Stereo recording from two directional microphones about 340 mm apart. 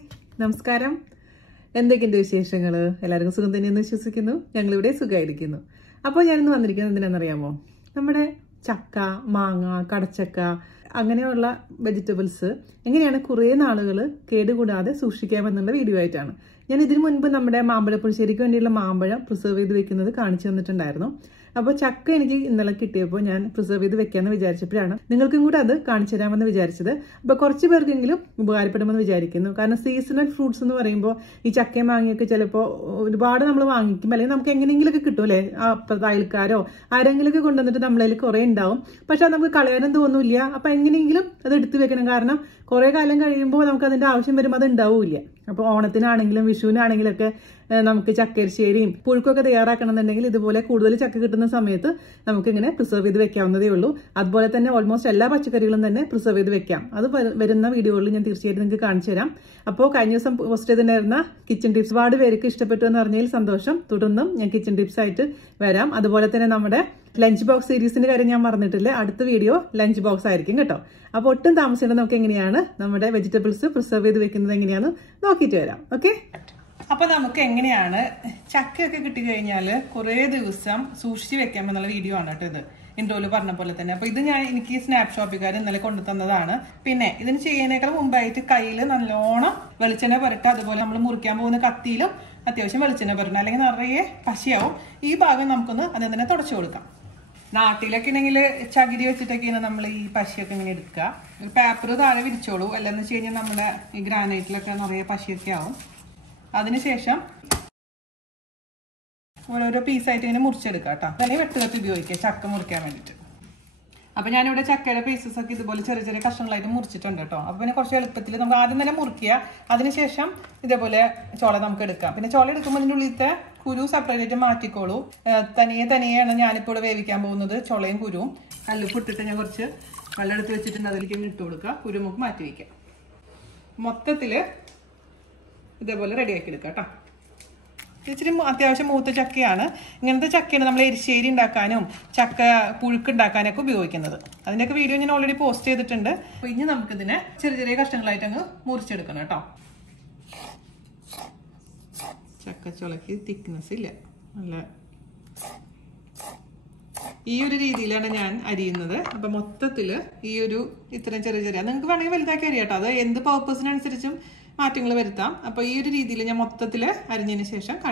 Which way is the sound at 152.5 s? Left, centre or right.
Centre.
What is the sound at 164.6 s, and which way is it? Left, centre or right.
A woman's voice, centre.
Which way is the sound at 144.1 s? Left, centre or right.
Centre.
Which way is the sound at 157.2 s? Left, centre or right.
Centre.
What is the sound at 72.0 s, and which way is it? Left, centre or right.
Speech, centre.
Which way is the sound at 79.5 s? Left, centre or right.
Centre.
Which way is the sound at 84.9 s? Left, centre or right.
Centre.